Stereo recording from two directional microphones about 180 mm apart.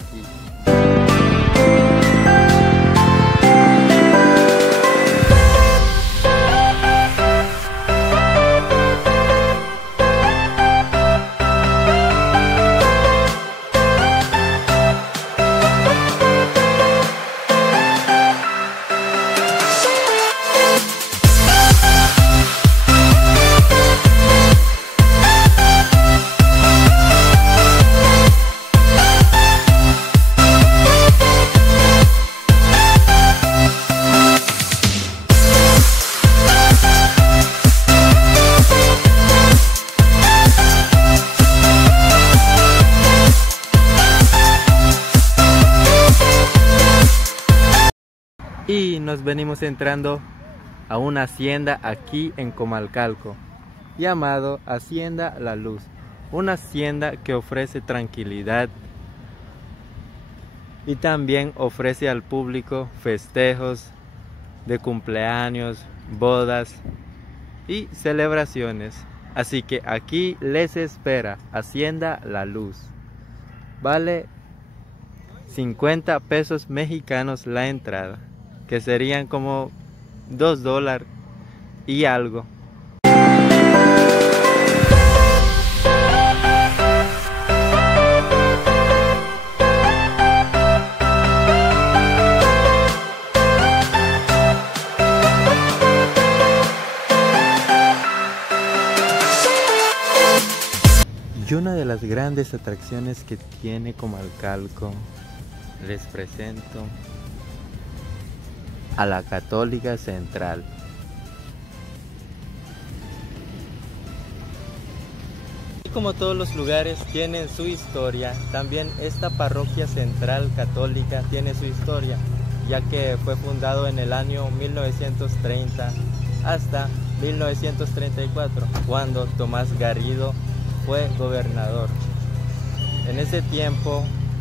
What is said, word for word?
Y nos venimos entrando a una hacienda aquí en Comalcalco, llamado Hacienda La Luz. Una hacienda que ofrece tranquilidad y también ofrece al público festejos de cumpleaños, bodas y celebraciones. Así que aquí les espera Hacienda La Luz. Vale cincuenta pesos mexicanos la entrada, que serían como dos dólares y algo. Y una de las grandes atracciones que tiene Comalcalco, les presento a la Católica Central. Y como todos los lugares tienen su historia, también esta parroquia central católica tiene su historia, ya que fue fundado en el año mil novecientos treinta hasta mil novecientos treinta y cuatro, cuando Tomás Garrido fue gobernador. En ese tiempo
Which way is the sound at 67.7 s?
Centre (ahead or behind).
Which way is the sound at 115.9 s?
10° left (ahead or behind).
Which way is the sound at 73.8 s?
15° right (ahead or behind).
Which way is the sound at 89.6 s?
Centre (ahead or behind).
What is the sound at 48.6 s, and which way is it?
Speech, 10° right (ahead or behind).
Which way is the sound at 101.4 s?
15° right (ahead or behind).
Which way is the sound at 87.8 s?
Centre (ahead or behind).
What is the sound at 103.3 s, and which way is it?
Speech, 10° right (ahead or behind).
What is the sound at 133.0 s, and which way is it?
Speech, 15° left (ahead or behind).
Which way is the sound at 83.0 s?
Centre (ahead or behind).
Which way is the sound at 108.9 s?
15° right (ahead or behind).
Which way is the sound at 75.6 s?
5° right (ahead or behind).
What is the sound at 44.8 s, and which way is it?
Music, centre (ahead or behind).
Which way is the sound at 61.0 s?
20° left (ahead or behind).